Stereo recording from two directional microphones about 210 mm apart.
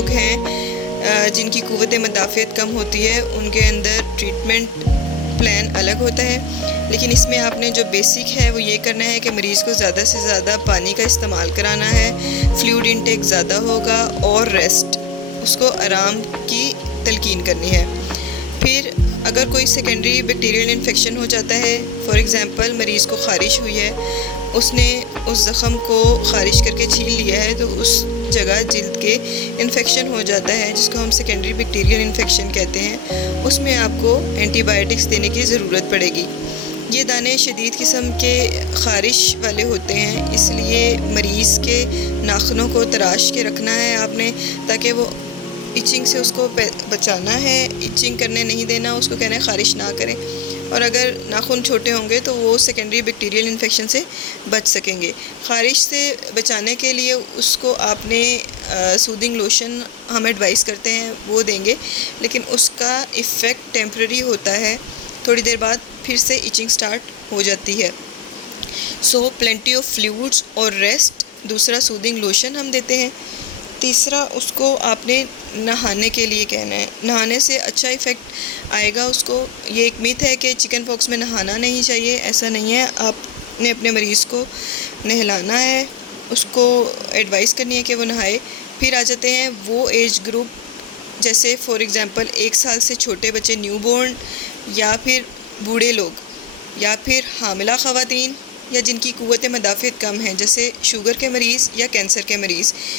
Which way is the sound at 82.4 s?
55° left (ahead or behind).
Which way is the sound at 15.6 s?
45° left (ahead or behind).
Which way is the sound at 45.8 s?
25° left (ahead or behind).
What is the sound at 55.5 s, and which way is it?
Speech, 40° left (ahead or behind).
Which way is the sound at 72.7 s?
50° left (ahead or behind).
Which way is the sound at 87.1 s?
45° left (ahead or behind).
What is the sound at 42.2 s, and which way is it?
Speech, 45° left (ahead or behind).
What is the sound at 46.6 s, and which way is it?
Speech, 55° left (ahead or behind).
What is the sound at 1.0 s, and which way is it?
Music, 50° left (ahead or behind).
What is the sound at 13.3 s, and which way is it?
Speech, 50° left (ahead or behind).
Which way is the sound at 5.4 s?
50° left (ahead or behind).